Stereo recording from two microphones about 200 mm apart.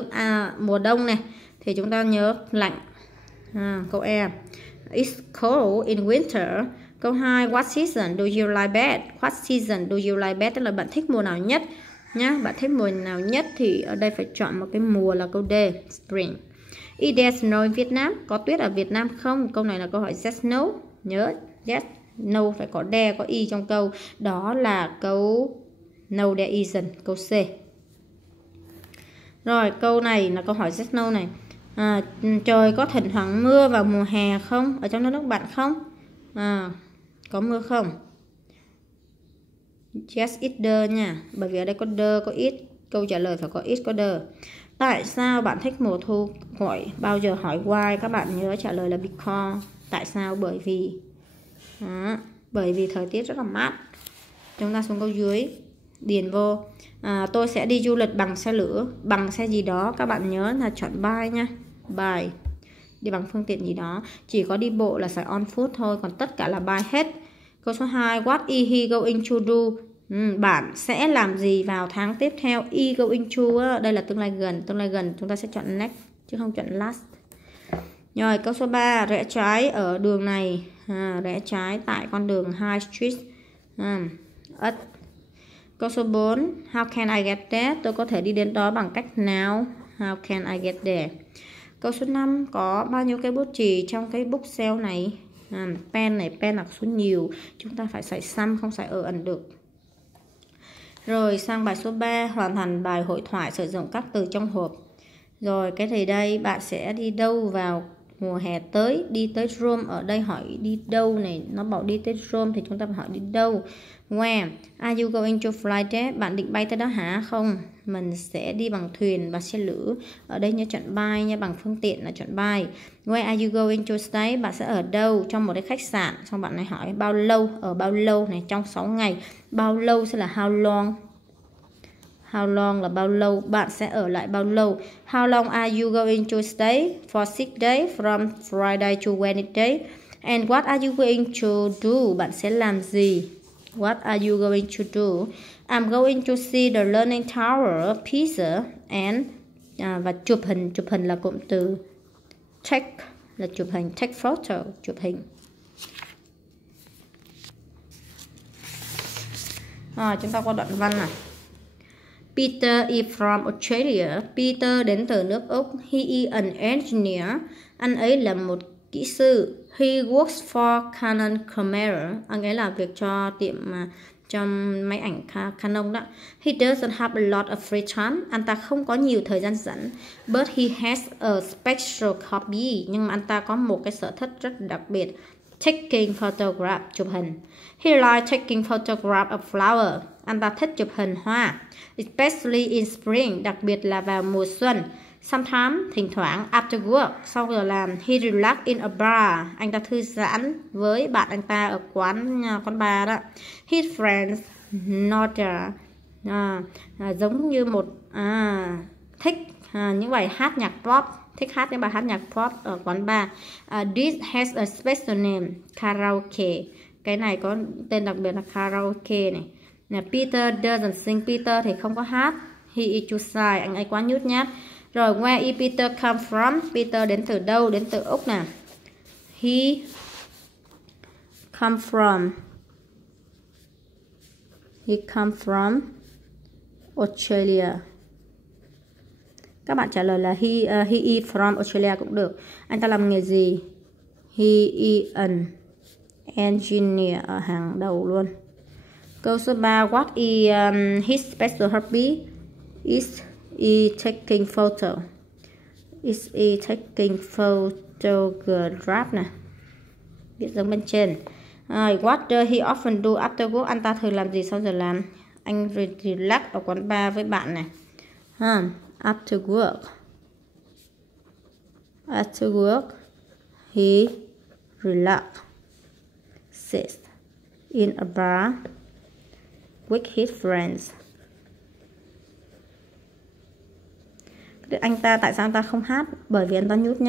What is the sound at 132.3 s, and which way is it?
A woman's voice, 5° right (ahead or behind).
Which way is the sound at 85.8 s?
Centre (ahead or behind).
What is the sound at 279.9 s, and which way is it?
Speech, 10° right (ahead or behind).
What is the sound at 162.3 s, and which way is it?
Speech, centre (ahead or behind).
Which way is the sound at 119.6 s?
5° right (ahead or behind).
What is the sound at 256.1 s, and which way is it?
A woman's voice, 10° right (ahead or behind).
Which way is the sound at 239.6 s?
10° right (ahead or behind).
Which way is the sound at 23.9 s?
Centre (ahead or behind).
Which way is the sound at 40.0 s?
Centre (ahead or behind).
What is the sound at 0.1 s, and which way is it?
A woman's voice, centre (ahead or behind).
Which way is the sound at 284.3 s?
10° right (ahead or behind).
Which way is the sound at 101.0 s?
Centre (ahead or behind).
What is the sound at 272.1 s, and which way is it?
Speech, 15° right (ahead or behind).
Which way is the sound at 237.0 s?
15° right (ahead or behind).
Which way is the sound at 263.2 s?
5° right (ahead or behind).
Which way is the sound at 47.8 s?
5° right (ahead or behind).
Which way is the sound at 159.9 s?
5° right (ahead or behind).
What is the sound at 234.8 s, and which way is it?
A woman's voice, 15° right (ahead or behind).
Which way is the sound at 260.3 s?
5° right (ahead or behind).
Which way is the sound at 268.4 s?
15° right (ahead or behind).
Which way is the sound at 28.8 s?
Centre (ahead or behind).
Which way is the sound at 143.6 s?
Centre (ahead or behind).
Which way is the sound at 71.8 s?
Centre (ahead or behind).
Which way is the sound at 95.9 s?
Centre (ahead or behind).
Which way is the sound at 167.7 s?
Centre (ahead or behind).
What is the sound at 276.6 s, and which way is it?
Speech, 10° right (ahead or behind).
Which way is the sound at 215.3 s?
5° right (ahead or behind).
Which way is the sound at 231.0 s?
10° right (ahead or behind).